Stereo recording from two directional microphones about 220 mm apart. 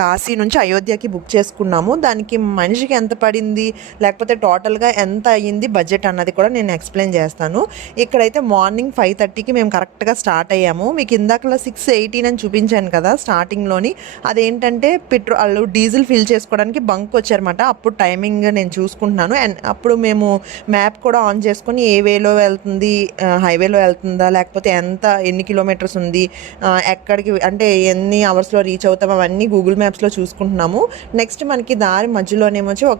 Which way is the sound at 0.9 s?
20° right (ahead or behind).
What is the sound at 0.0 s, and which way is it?
A woman's voice, 40° right (ahead or behind).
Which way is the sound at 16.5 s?
45° right (ahead or behind).